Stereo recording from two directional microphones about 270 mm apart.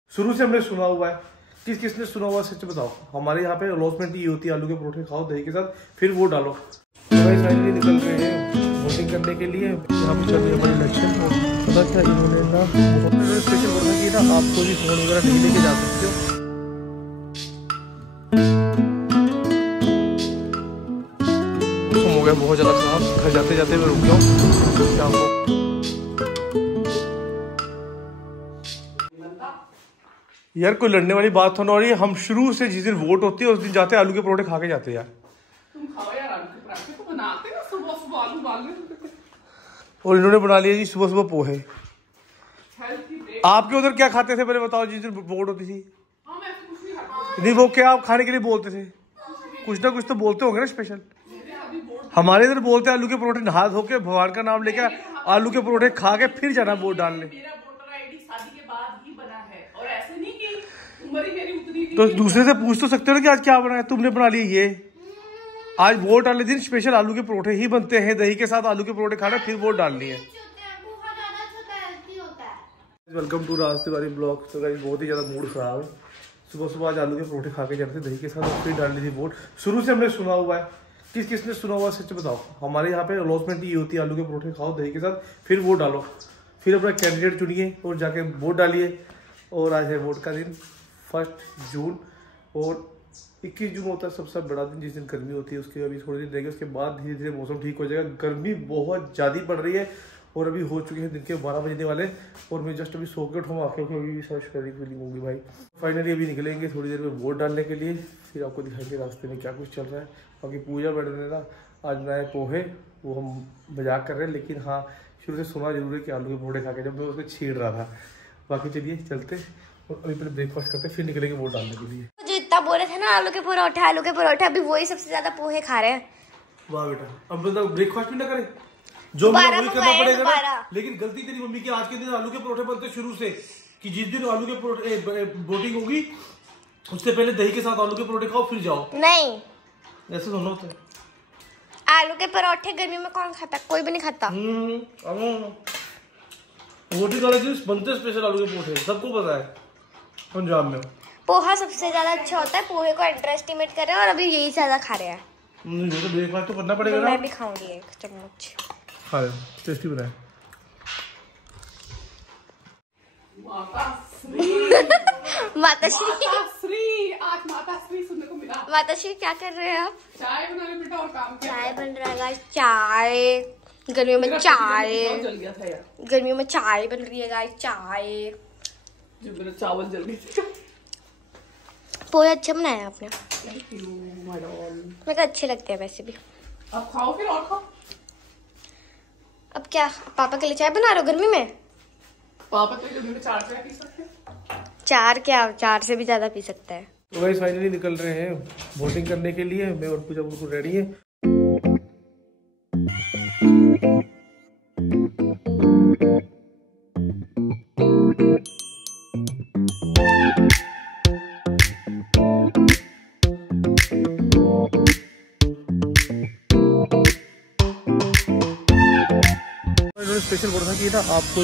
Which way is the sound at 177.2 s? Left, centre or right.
Centre.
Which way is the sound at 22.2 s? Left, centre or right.
Centre.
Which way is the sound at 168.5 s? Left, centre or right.
Centre.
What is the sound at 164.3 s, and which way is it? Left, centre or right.
Speech, centre.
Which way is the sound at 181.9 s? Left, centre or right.
Centre.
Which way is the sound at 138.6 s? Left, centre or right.
Centre.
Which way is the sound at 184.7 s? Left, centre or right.
Centre.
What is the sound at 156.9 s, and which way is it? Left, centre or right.
Speech, centre.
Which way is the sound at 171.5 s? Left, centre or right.
Centre.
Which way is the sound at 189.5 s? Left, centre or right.
Centre.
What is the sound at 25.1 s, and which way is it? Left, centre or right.
Music, centre.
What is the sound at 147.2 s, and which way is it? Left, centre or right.
A woman's voice, centre.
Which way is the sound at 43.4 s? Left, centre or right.
Centre.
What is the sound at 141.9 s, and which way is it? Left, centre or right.
A woman's voice, centre.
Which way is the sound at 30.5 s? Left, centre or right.
Centre.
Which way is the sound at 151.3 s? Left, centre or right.
Centre.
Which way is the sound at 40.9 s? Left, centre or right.
Centre.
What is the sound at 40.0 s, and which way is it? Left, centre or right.
A man's voice, centre.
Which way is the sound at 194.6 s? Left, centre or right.
Centre.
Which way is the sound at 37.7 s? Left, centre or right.
Centre.